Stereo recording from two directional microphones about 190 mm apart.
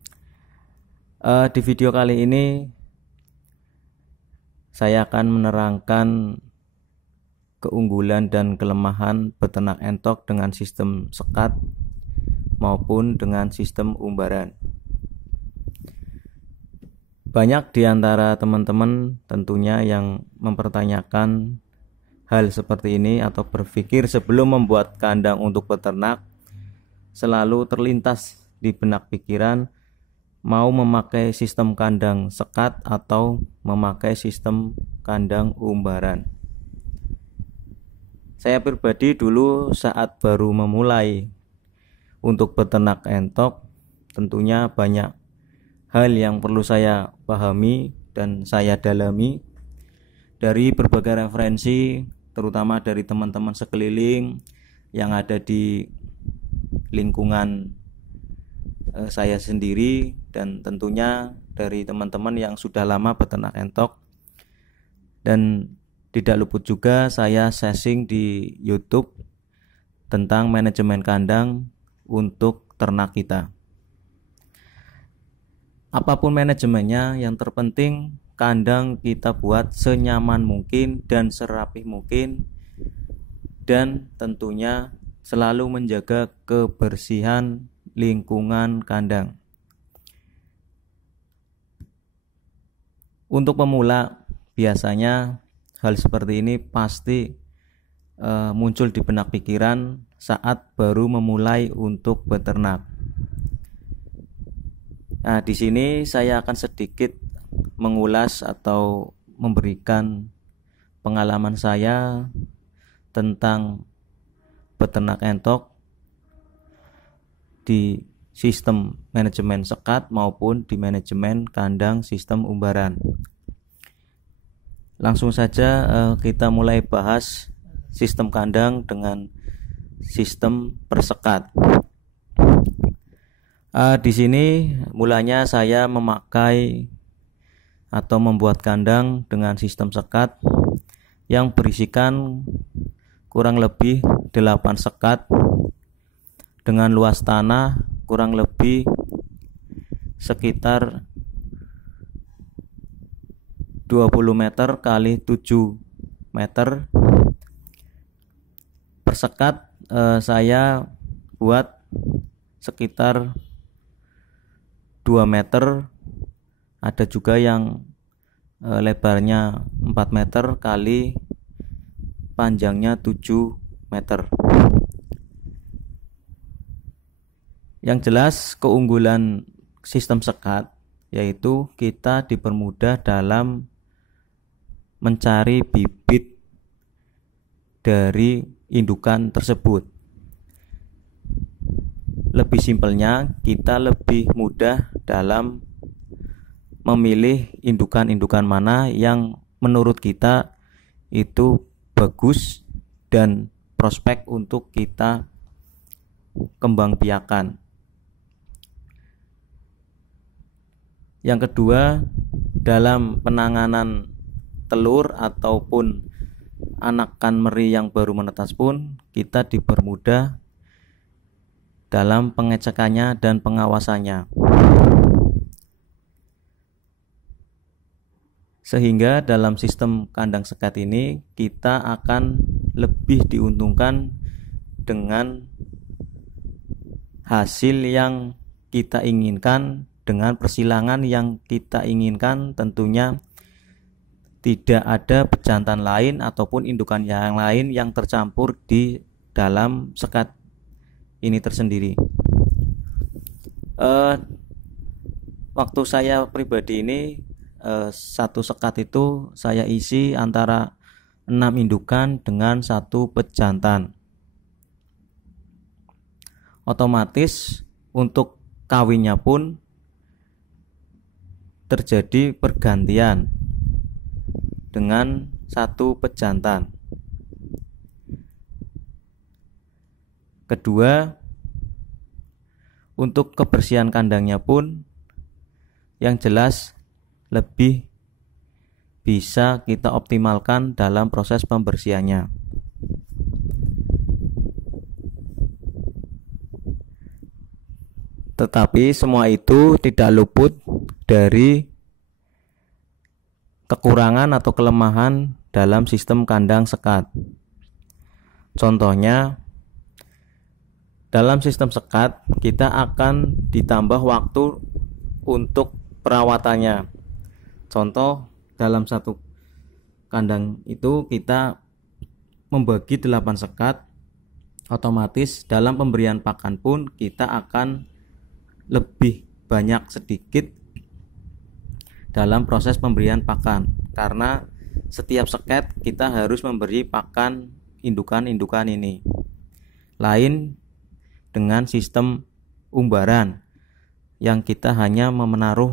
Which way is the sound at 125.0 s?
50° right (ahead or behind).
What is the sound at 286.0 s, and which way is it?
Speech, 45° right (ahead or behind).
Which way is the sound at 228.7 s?
45° right (ahead or behind).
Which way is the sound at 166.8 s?
50° right (ahead or behind).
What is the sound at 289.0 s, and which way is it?
Speech, 45° right (ahead or behind).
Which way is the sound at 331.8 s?
45° right (ahead or behind).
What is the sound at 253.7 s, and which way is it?
Speech, 45° right (ahead or behind).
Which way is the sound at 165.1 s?
50° right (ahead or behind).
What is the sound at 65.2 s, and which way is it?
Speech, 45° right (ahead or behind).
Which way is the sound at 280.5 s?
45° right (ahead or behind).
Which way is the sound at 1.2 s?
40° right (ahead or behind).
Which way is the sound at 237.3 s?
45° right (ahead or behind).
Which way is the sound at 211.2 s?
45° right (ahead or behind).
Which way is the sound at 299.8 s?
50° right (ahead or behind).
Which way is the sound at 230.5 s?
45° right (ahead or behind).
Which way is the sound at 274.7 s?
40° right (ahead or behind).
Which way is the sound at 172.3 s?
50° right (ahead or behind).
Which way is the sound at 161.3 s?
50° right (ahead or behind).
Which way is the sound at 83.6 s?
45° right (ahead or behind).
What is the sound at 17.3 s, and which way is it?
Speech, 40° right (ahead or behind).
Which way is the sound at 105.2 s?
45° right (ahead or behind).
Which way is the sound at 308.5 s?
45° right (ahead or behind).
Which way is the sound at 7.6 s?
35° right (ahead or behind).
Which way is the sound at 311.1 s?
40° right (ahead or behind).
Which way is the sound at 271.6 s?
45° right (ahead or behind).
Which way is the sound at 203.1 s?
50° right (ahead or behind).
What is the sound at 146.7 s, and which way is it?
Speech, 50° right (ahead or behind).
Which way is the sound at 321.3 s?
45° right (ahead or behind).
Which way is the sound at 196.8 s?
50° right (ahead or behind).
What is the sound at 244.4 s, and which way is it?
Speech, 45° right (ahead or behind).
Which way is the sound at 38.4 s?
50° right (ahead or behind).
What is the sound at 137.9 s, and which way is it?
Speech, 45° right (ahead or behind).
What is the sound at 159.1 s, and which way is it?
Speech, 50° right (ahead or behind).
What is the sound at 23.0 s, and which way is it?
Speech, 45° right (ahead or behind).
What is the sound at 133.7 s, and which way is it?
Speech, 50° right (ahead or behind).